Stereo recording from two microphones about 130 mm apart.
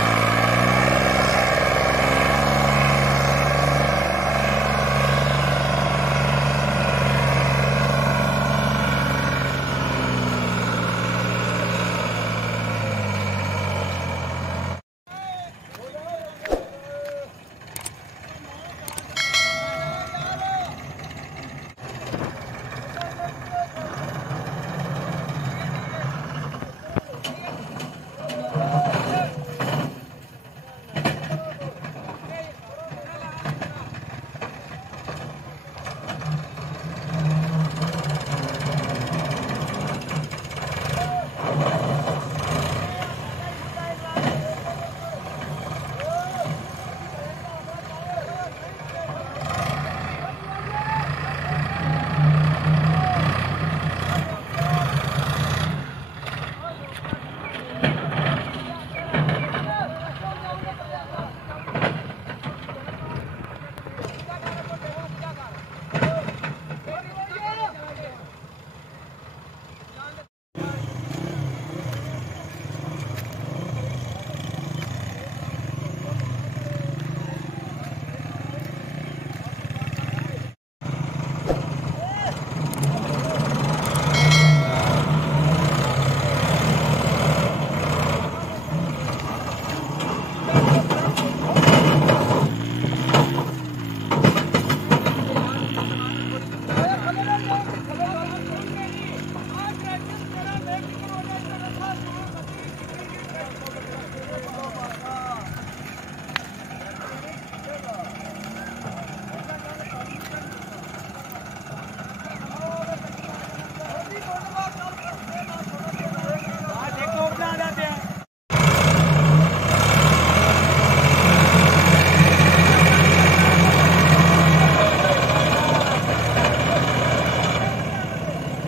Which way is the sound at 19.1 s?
Centre (ahead or behind).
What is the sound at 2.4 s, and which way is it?
Vehicle, 20° left (ahead or behind).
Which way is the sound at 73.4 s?
25° left (ahead or behind).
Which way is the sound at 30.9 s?
55° left (ahead or behind).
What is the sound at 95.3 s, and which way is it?
Vehicle, 30° left (ahead or behind).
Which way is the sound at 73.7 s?
Centre (ahead or behind).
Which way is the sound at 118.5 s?
60° left (ahead or behind).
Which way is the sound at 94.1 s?
55° left (ahead or behind).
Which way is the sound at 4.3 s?
Centre (ahead or behind).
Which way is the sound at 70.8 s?
Centre (ahead or behind).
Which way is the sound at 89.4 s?
55° left (ahead or behind).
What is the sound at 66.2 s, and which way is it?
Vehicle, 60° left (ahead or behind).